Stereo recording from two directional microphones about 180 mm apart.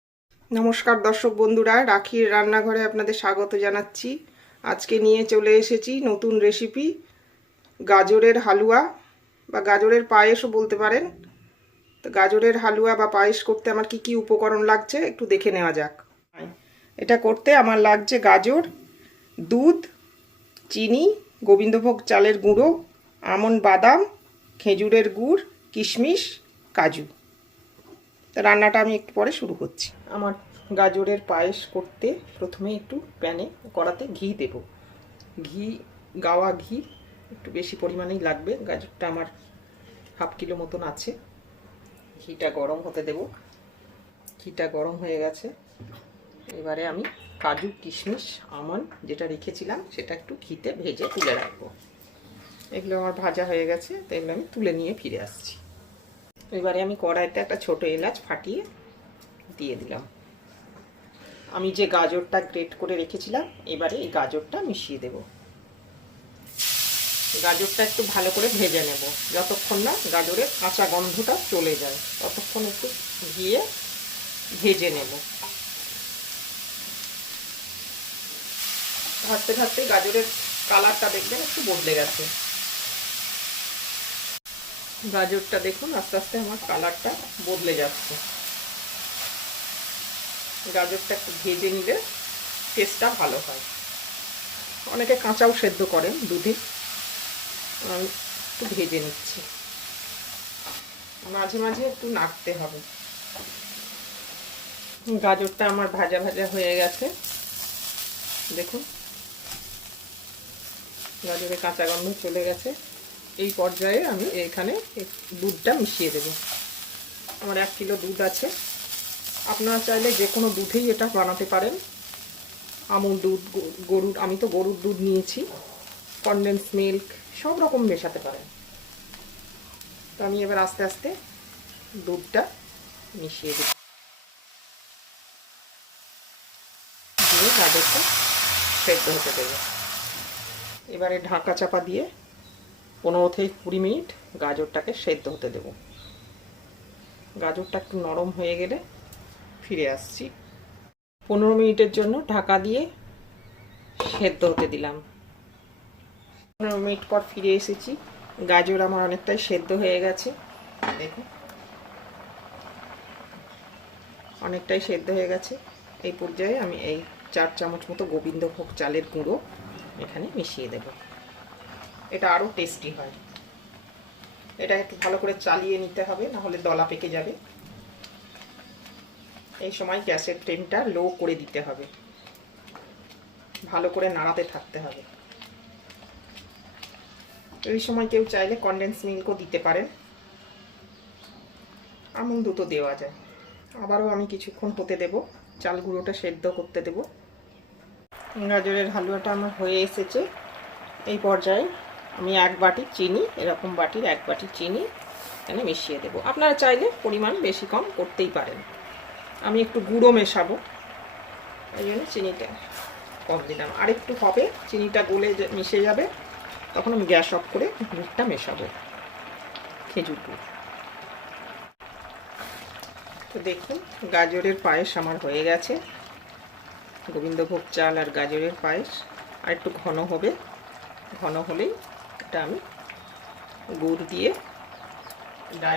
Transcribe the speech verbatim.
নমস্কার দর্শক বন্ধুরা, রাখির রান্নাঘরে আপনাদের স্বাগত জানাচ্ছি। আজকে নিয়ে চলে এসেছি নতুন রেসিপি, গাজরের হালুয়া বা গাজরের পায়েসও বলতে পারেন। তো গাজরের হালুয়া বা পায়েস করতে আমার কি কি উপকরণ লাগছে একটু দেখে নেওয়া যাক। এটা করতে আমার লাগছে গাজর, দুধ, চিনি, গোবিন্দভোগ চালের গুঁড়ো, আমন্ড বাদাম, খেজুরের গুড়, কিশমিশ, কাজু। তো রান্নাটা আমি একটু পরে শুরু করছি। আমার গাজরের পায়েস করতে প্রথমে একটু প্যানে কড়াতে ঘি দেব। ঘি, গাওয়া ঘি একটু বেশি পরিমাণেই লাগবে। গাজরটা আমার হাফ কিলো মতন আছে। ঘিটা গরম হতে দেব। ঘিটা গরম হয়ে গেছে। এবারে আমি কাজু, কিশমিশ, আমন্ড যেটা রেখেছিলাম সেটা একটু ঘিতে ভেজে তুলে রাখবো। এগুলো আমার ভাজা হয়ে গেছে, তো এগুলো আমি তুলে নিয়ে ফিরে আসছি। এবারে আমি কড়াইতে একটা ছোট এলাচ ফাটিয়ে দিয়ে দিলাম। আমি যে গাজরটা গ্রেট করে রেখেছিলাম এবারে এই গাজরটা মিশিয়ে দেব। গাজরটা একটু ভালো করে ভেজে নেব, যতক্ষণ না গাজরের কাঁচা গন্ধটা চলে যায় ততক্ষণ একটু ঘিয়ে ভেজে নেব। ভাজতে ভাজতে গাজরের কালারটা দেখবেন একটু বদলে গেছে। গাজরটা দেখুন আস্তে আস্তে আমার কালারটা বদলে যাচ্ছে। গাজরটা একটু ভেজে নিলে টেস্টটা ভালো হয়। অনেকে কাঁচাও সেদ্ধ করেন দুধে, আমি একটু ভেজে নিচ্ছি। মাঝে মাঝে একটু নাড়তে হবে। গাজরটা আমার ভাজা ভাজা হয়ে গেছে, দেখুন গাজরের কাঁচা গন্ধ চলে গেছে। এই পর্যায়ে আমি এখানে দুধটা মিশিয়ে দেব। আমার এক কিলো দুধ আছে। আপনারা চাইলে যে কোনো দুধেই এটা বানাতে পারেন। আমুল দুধ, গরুর, আমি তো গরুর দুধ নিয়েছি, কনডেন্স মিল্ক, সব রকম মেশাতে পারেন। তো আমি এবার আস্তে আস্তে দুধটা মিশিয়ে দেব, দিয়ে গাজরটা সেদ্ধ হতে দেব। এবারে ঢাকা চাপা দিয়ে পনেরো থেকে কুড়ি মিনিট গাজরটাকে সেদ্ধ হতে দেব। গাজরটা একটু নরম হয়ে গেলে ফিরে আসছি। পনেরো মিনিটের জন্য ঢাকা দিয়ে সেদ্ধ হতে দিলাম। পনেরো মিনিট পর ফিরে এসেছি। গাজর আমার অনেকটাই সেদ্ধ হয়ে গেছে, দেখুন অনেকটাই সেদ্ধ হয়ে গেছে। এই পর্যায়ে আমি এই চার চামচ মতো গোবিন্দভোগ চালের গুঁড়ো এখানে মিশিয়ে দেব। এটা আরও টেস্টি হয়। এটা একটু ভালো করে চালিয়ে নিতে হবে, নাহলে দলা পেকে যাবে। এই সময় গ্যাসের ফ্লেমটা লো করে দিতে হবে, ভালো করে নাড়াতে থাকতে হবে। এই সময় কেউ চাইলে কনডেন্স মিল্কও দিতে পারেন, আমুল দুধও দেওয়া যায়। আবারও আমি কিছুক্ষণ হতে দেব, চাল গুঁড়োটা সেদ্ধ করতে দেব। গাজরের হালুয়াটা আমার হয়ে এসেছে। এই পর্যায়ে আমি এক বাটি চিনি, এরকম বাটির এক বাটি চিনি এখানে মিশিয়ে দেব। আপনারা চাইলে পরিমাণ বেশি কম করতেই পারেন। আমি একটু গুঁড়ো মেশাবো, এই জন্য চিনিটা কম দিলাম। আর একটু হবে, চিনিটা গলে মিশে যাবে, তখন আমি গ্যাস অফ করে গুড়টা মেশাবো, খেজুর গুড়। তো দেখুন গাজরের পায়েস আমার হয়ে গেছে। গোবিন্দভোগ চাল আর গাজরের পায়েস। আর একটু ঘন হবে, ঘন হলেই এটা আমি গুড় দিয়ে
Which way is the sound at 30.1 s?
25° left (ahead or behind).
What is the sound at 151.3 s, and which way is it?
Speech, 30° left (ahead or behind).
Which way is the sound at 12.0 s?
5° left (ahead or behind).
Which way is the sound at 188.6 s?
75° left (ahead or behind).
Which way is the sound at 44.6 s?
65° left (ahead or behind).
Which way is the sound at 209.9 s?
70° left (ahead or behind).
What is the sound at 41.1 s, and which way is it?
Speech, 60° left (ahead or behind).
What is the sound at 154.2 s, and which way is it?
Speech, 30° left (ahead or behind).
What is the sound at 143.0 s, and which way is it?
Speech, 25° left (ahead or behind).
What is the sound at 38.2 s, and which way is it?
Speech, 55° left (ahead or behind).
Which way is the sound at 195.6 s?
70° left (ahead or behind).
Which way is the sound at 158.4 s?
45° left (ahead or behind).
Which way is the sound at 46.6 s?
15° left (ahead or behind).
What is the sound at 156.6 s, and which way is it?
Speech, 15° left (ahead or behind).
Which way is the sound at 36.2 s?
55° left (ahead or behind).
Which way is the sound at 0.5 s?
Centre (ahead or behind).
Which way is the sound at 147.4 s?
35° left (ahead or behind).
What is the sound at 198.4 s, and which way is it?
Speech, 25° left (ahead or behind).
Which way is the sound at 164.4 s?
60° left (ahead or behind).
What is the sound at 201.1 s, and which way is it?
Speech, 30° left (ahead or behind).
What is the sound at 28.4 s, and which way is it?
Speech, centre (ahead or behind).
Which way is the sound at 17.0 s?
Centre (ahead or behind).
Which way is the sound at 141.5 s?
45° left (ahead or behind).